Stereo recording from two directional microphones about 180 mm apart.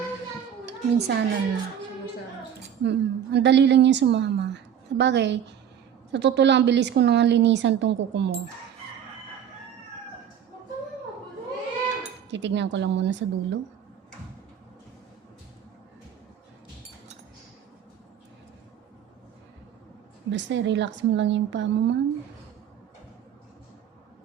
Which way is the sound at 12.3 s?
80° right.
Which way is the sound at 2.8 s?
75° right (ahead or behind).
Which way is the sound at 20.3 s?
85° right.